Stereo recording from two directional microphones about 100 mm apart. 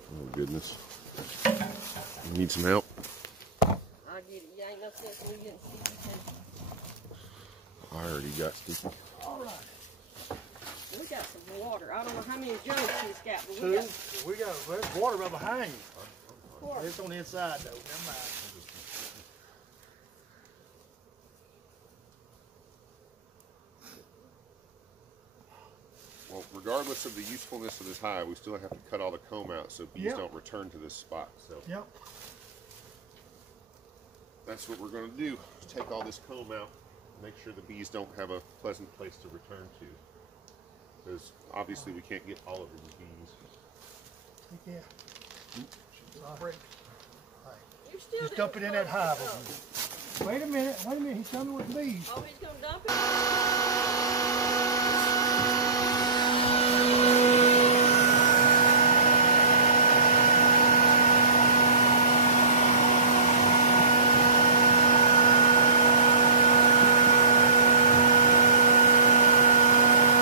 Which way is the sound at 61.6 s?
90° left.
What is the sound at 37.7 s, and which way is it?
Speech, 15° right (ahead or behind).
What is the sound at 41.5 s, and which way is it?
Speech, 15° right (ahead or behind).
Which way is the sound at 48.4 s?
10° right (ahead or behind).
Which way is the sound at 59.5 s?
90° left.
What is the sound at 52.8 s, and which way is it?
Vacuum cleaner, 35° left (ahead or behind).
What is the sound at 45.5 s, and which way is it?
Bee, 5° right (ahead or behind).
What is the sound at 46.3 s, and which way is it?
Speech, 10° right (ahead or behind).